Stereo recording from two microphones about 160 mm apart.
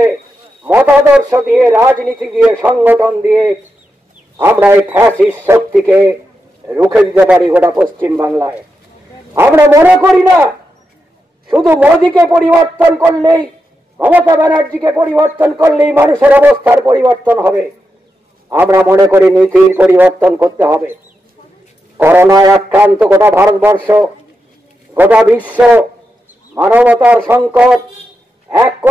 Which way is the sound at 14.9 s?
10° right (ahead or behind).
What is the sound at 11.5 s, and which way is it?
A man's voice, 10° right (ahead or behind).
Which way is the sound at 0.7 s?
10° right (ahead or behind).